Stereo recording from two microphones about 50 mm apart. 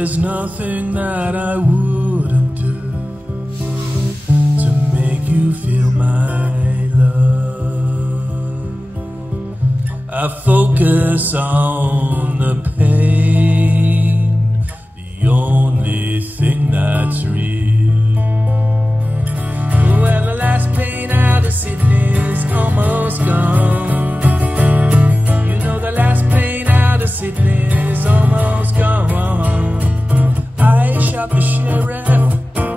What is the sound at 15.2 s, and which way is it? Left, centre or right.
Mantra, right.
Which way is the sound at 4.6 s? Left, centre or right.
Right.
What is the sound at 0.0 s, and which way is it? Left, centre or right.
Music, right.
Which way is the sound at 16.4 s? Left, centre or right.
Right.